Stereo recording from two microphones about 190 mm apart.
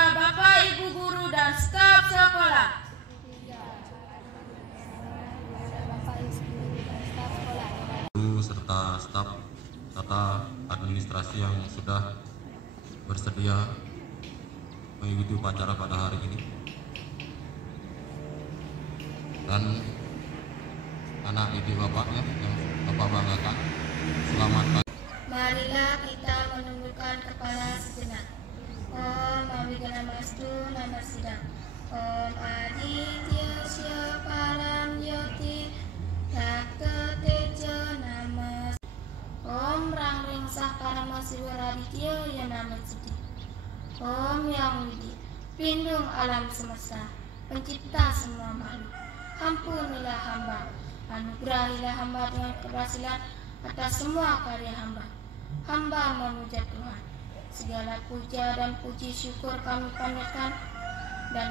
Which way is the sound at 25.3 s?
65° left (ahead or behind).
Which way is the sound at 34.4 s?
65° left (ahead or behind).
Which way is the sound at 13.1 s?
25° left (ahead or behind).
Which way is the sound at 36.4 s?
65° left (ahead or behind).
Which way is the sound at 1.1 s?
55° right (ahead or behind).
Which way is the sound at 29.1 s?
60° left (ahead or behind).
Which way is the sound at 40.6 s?
65° right (ahead or behind).